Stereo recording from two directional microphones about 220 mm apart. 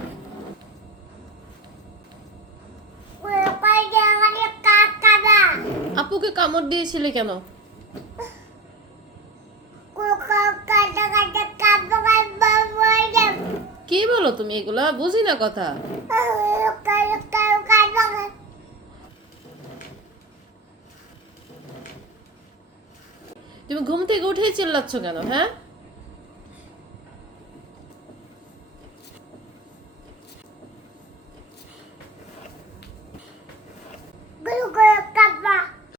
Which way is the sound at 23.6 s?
20° right (ahead or behind).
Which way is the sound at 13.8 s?
20° right (ahead or behind).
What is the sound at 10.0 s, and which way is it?
Child singing, 15° right (ahead or behind).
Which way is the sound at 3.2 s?
10° right (ahead or behind).